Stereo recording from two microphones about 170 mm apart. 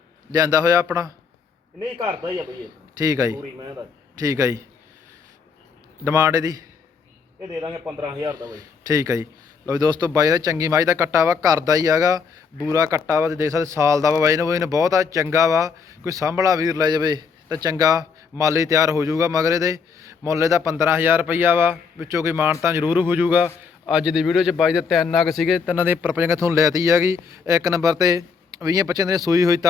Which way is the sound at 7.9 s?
25° right (ahead or behind).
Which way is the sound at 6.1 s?
20° right (ahead or behind).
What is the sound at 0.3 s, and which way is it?
A man's voice, 20° right (ahead or behind).